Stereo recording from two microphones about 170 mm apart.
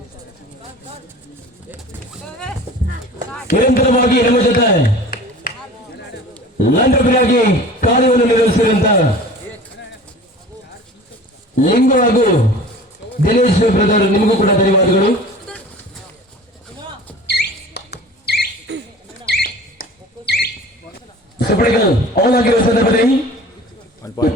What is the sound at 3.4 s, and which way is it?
A man's voice, 55° left (ahead or behind).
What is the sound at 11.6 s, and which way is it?
A man's voice, 50° left (ahead or behind).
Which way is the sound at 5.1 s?
60° left (ahead or behind).